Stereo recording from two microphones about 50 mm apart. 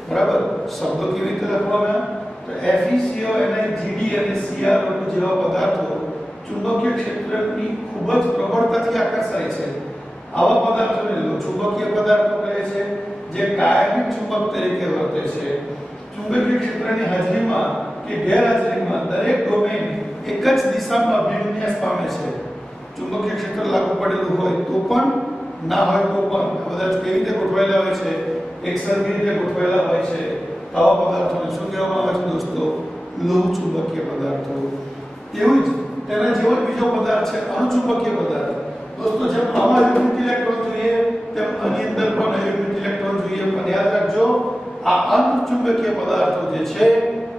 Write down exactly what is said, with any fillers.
બરાબર શબ્દો કેવી રીતે લખવાના તો FeCl અને Gd અને Cr જેવા પદાર્થો ચુંબકીય ક્ષેત્રની ખૂબ જ પ્રબળતાથી આકર્ષાય છે આવા પદાર્થોને ચુંબકીય પદાર્થો કહે છે જે કાયમી ચુંબક તરીકે વર્તે છે ચુંબકીય ક્ષેત્રની હાજરીમાં કે ગેરહાજરીમાં દરેક ડોમેન એક જ દિશામાં અભિવિન્યાસ પામે છે ચુંબકીય ક્ષેત્ર લાગુ પડેલું હોય તો પણ ના હોય તો પણ પદાર્થો કેવી રીતે ગોઠવાયેલા હોય છે એકસરખી રીતે ગોઠવાયેલા હોય છે આવા પદાર્થોને શું કહેવામાં આવે છે દોસ્તો લોહ ચુંબકીય પદાર્થો તેવું જ તેના જેવો બીજો પદાર્થ છે અણુચુંબકીય પદાર્થ દોસ્તો જેમ આમાં યુનિટ ઇલેક્ટ્રોન જોઈએ તેમ આની અંદર પણ યુનિટ ઇલેક્ટ્રોન જોઈએ પણ યાદ રાખજો આ અણુચુંબકીય પદાર્થો જે છે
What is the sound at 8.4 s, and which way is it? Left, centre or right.
A man's voice, centre.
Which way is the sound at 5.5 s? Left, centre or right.
Centre.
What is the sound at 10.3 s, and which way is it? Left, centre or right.
A man's voice, centre.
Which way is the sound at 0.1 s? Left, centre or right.
Centre.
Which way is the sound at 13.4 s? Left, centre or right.
Left.